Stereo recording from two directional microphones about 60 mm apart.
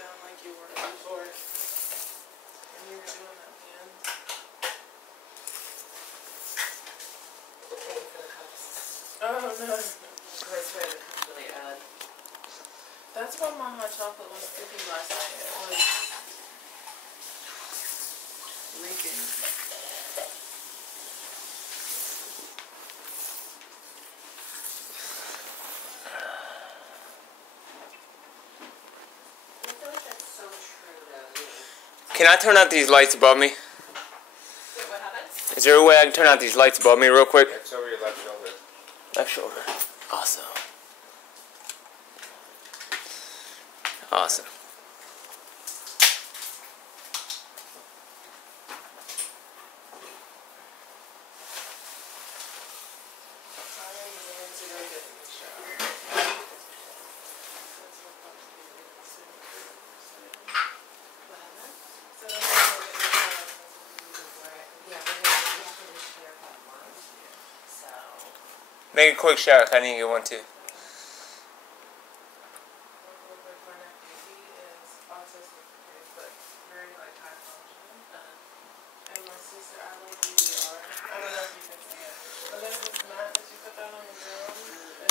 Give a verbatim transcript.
Sound like you were before when you were doing that pan. Thank you for the cups. Oh no. I swear the cups really add. That's why my hot chocolate was sticky last night. It was leaking. Can I turn out these lights above me? Wait, what happens? Is there a way I can turn out these lights above me real quick? It's over your left shoulder. Left shoulder. Awesome. Awesome. Make a quick shower, I need to get one too.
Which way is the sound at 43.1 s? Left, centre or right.
Centre.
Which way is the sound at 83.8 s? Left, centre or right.
Centre.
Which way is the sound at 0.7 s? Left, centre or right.
Centre.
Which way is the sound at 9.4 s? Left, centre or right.
Centre.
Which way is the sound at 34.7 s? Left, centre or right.
Centre.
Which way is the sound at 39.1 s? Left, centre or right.
Left.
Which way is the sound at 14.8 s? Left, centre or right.
Centre.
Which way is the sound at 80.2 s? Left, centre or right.
Left.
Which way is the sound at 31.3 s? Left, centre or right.
Centre.